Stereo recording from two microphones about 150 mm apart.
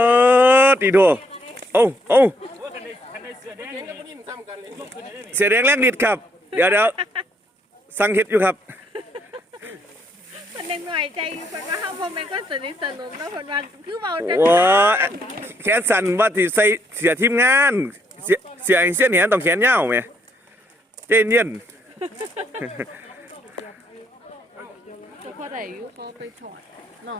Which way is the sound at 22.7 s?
15° right (ahead or behind).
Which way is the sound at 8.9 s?
35° right (ahead or behind).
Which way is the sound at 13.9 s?
30° right (ahead or behind).